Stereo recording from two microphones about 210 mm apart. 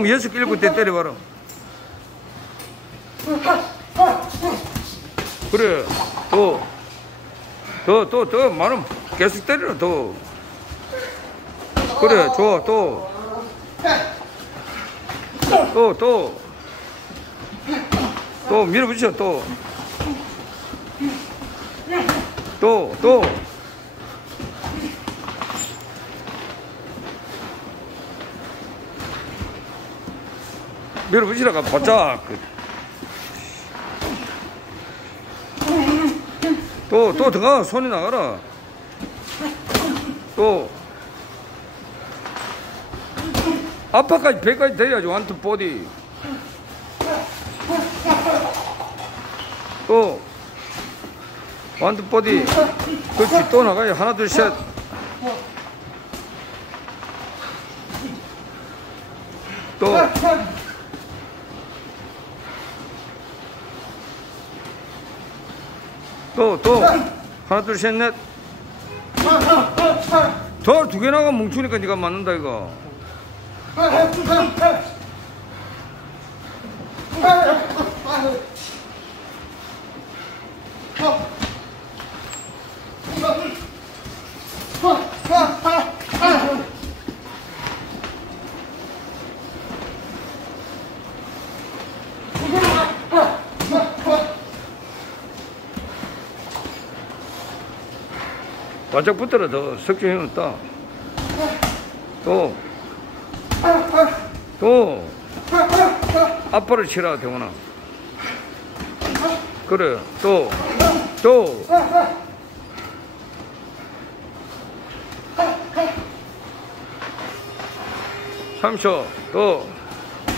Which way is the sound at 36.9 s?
10° right (ahead or behind).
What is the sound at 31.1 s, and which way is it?
Speech, 20° right (ahead or behind).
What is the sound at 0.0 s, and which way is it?
Speech, 10° right (ahead or behind).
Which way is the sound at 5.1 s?
Centre (ahead or behind).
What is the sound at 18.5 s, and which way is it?
Speech, 10° right (ahead or behind).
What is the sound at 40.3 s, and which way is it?
Speech, 10° right (ahead or behind).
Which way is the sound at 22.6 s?
15° right (ahead or behind).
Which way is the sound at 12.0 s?
15° right (ahead or behind).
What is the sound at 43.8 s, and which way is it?
A man's voice, 15° right (ahead or behind).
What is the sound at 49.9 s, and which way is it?
A man's voice, 10° right (ahead or behind).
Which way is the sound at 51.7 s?
10° right (ahead or behind).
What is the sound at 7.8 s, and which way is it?
Speech, 5° right (ahead or behind).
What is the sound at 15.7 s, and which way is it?
Speech, 10° right (ahead or behind).